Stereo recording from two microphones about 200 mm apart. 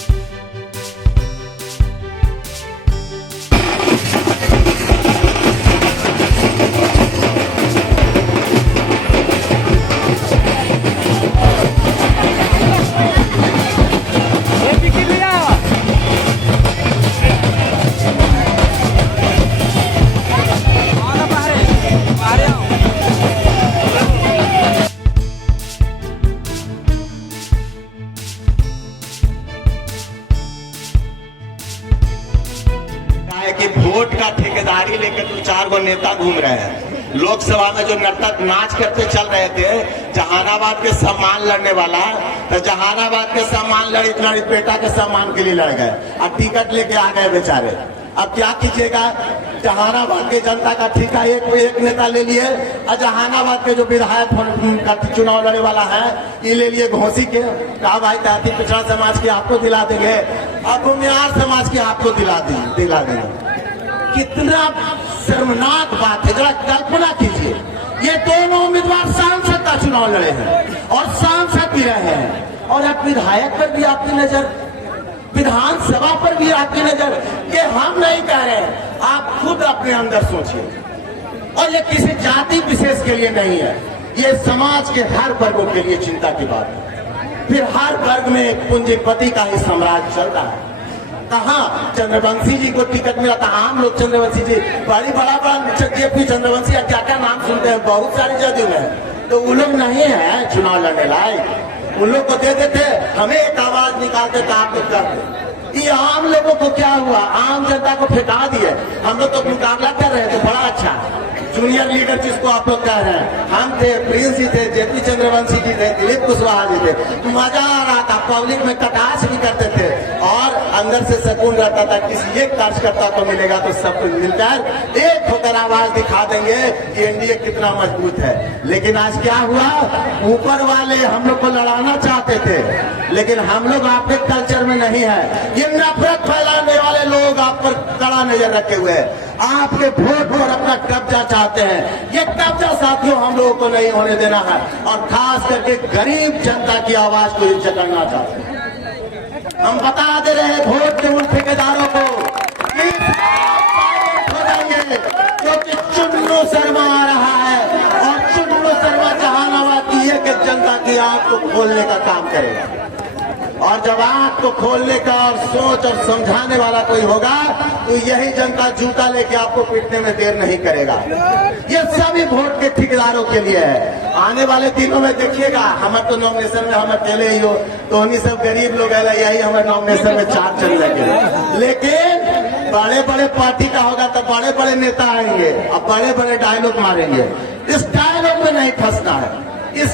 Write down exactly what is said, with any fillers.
कि वोट का ठेकेदारी लेकर तो चार गो नेता घूम रहे हैं। लोकसभा में जो नर्तक नाच करते चल रहे थे, जहानाबाद के सम्मान लड़ने वाला, तो जहानाबाद के सम्मान लड़ित लड़ित बेटा के सम्मान के लिए लड़ गए, अब टिकट लेके आ गए बेचारे। अब क्या कीजिएगा, जहानाबाद के जनता का ठेका एक एक नेता ले लिए, और जहानाबाद के जो विधायक का चुनाव लड़ने वाला है ये ले लिए घोसी के, कहा भाई जाति पिछड़ा समाज के आपको दिला देंगे, अब भूमिहार समाज के आपको दिला देंगे दिला देंगे कितना शर्मनाक बात है। जरा कल्पना कीजिए, ये दोनों उम्मीदवार सांसद का चुनाव लड़े हैं और सांसद भी रहे हैं, और अब विधायक पर भी आपकी नजर, विधानसभा पर भी आपकी नजर। ये हम नहीं कह रहे, आप खुद अपने अंदर सोचिए। और ये किसी जाति विशेष के लिए नहीं है, ये समाज के हर वर्गों के लिए चिंता की बात है। फिर हर वर्ग में एक पूंजीपति का ही साम्राज्य चल रहा है। कहाँ चंद्रवंशी जी को टिकट मिला था, आम लोग चंद्रवंशी जी बड़ी बड़ा बड़ा जेपी चंद्रवंशी क्या क्या नाम सुनते हैं, बहुत सारी जदयू में, तो वो लोग नहीं है चुनाव लड़ने लायक। उन लोग को दे देते, हमें एक आवाज निकालते तो आप लोग करते। ये आम लोगों को क्या हुआ, आम जनता को फेंका दिए। हम लोग तो मुकाबला कर रहे थे, बड़ा अच्छा जूनियर लीडर जिसको आप लोग कह रहे हैं, हम थे, प्रिंस जी थे, जेपी चंद्रवंशी जी थे, दिलीप कुशवाहा जी थे, मजा आ रहा था, पब्लिक में कटाक्ष भी करते थे, और अंदर से सुकून रहता था किसी एक कार्यकर्ता को मिलेगा तो सबको मिलकर एक होकर आवाज दिखा देंगे कि एनडीए कितना मजबूत है। लेकिन आज क्या हुआ, ऊपर वाले हम लोग को लड़ाना चाहते थे, लेकिन हम लोग आपके कल्चर में नहीं है। ये नफरत फैलाने वाले लोग आप पर कड़ा नजर रखे हुए हैं, आपके वोट पर अपना कब्जा चाहते हैं। ये कब्जा साथियों हम लोगों को नहीं होने देना है, और खास करके गरीब जनता की आवाज को जकड़ना चाहते हैं। हम बता दे रहे हैं वोट के उन ठेकेदारों को हो जाएंगे, क्योंकि चुन्नू शर्मा आ रहा है, और चुन्नू शर्मा जहानाबाद की है कि जनता की आंख को खोलने का काम करेगा। और जब आंख को खोलने का और सोच और समझाने वाला कोई होगा तो यही जनता जूता लेके आपको पीटने में देर नहीं करेगा। ये सभी वोट के ठेकेदारों के लिए है। आने वाले दिनों में देखिएगा, हमारे तो नॉमिनेशन में हम अकेले ही हो, तो उन्हीं सब गरीब लोग है, यही हमारे नॉमिनेशन में चार चल लगे। लेकिन बड़े बड़े पार्टी का होगा तो बड़े बड़े नेता आएंगे और बड़े बड़े डायलॉग मारेंगे। इस डायलॉग में नहीं फंसना है।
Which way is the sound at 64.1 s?
25° left (ahead or behind).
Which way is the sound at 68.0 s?
25° left (ahead or behind).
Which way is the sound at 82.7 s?
25° left (ahead or behind).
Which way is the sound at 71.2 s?
25° left (ahead or behind).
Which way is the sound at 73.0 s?
25° left (ahead or behind).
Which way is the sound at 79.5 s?
25° left (ahead or behind).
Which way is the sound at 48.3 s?
25° left (ahead or behind).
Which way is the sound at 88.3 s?
25° left (ahead or behind).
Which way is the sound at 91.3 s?
25° left (ahead or behind).